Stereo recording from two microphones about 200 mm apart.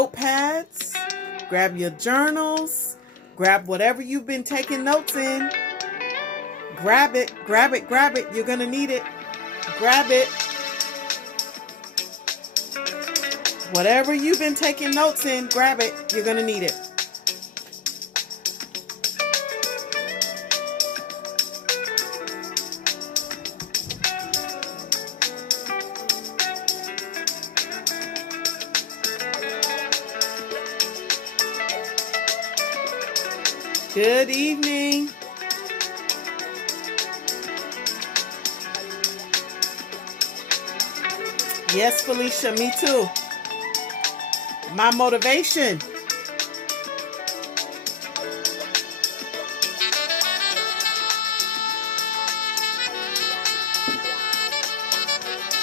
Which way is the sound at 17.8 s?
45° left (ahead or behind).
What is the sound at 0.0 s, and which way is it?
Music, 45° left (ahead or behind).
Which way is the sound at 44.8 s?
45° left (ahead or behind).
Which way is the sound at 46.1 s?
40° left (ahead or behind).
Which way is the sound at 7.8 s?
45° left (ahead or behind).